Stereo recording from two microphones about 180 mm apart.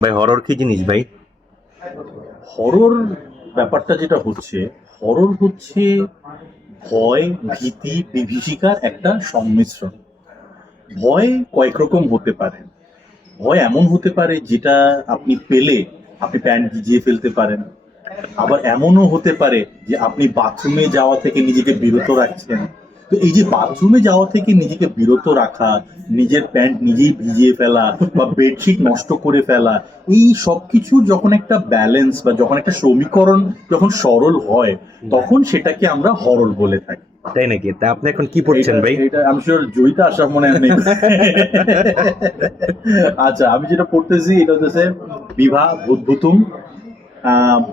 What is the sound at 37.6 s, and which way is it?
Speech, 50° right (ahead or behind).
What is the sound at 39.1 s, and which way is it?
Speech, 15° right (ahead or behind).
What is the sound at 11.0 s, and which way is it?
Speech, 15° right (ahead or behind).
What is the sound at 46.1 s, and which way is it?
A man's voice, 30° left (ahead or behind).